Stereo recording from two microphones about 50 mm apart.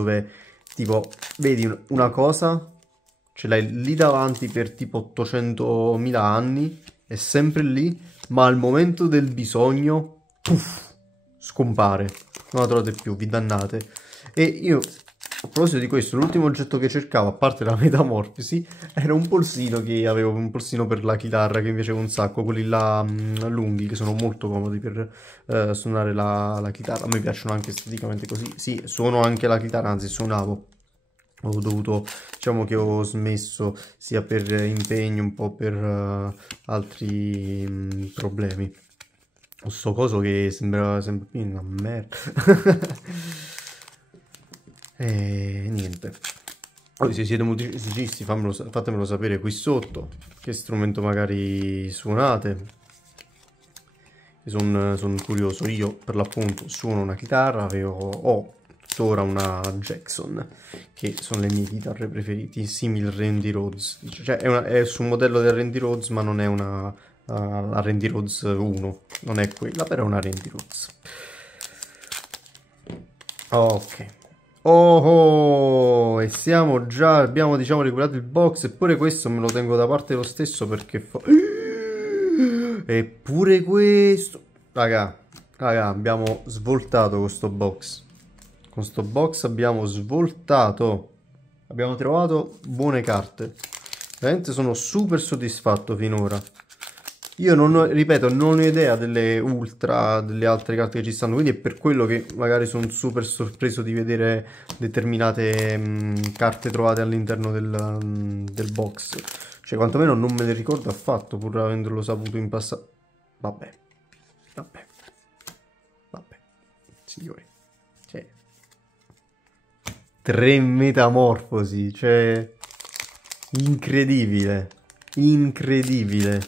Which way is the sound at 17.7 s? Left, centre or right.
Right.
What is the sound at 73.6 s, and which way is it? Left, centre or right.
A man's voice, right.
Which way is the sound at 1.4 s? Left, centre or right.
Right.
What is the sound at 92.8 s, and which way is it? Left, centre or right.
Speech, centre.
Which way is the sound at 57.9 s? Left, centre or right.
Right.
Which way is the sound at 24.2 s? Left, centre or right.
Right.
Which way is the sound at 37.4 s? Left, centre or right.
Centre.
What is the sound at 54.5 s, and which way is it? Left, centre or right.
Speech, right.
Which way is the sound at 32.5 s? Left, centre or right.
Right.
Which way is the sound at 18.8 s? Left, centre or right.
Right.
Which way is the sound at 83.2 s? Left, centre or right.
Right.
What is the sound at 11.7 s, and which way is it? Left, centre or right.
Speech, right.